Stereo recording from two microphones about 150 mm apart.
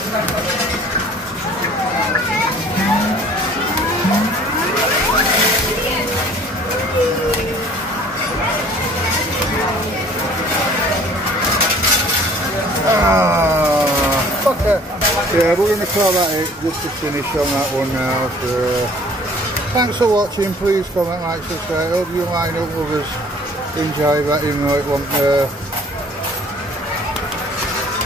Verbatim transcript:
Ah, okay. Yeah, we're going to call that it, just to finish on that one now. So, thanks for watching. Please comment, like, subscribe. Hope you line up others enjoy that, even though it won't uh,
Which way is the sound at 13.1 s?
15° right (ahead or behind).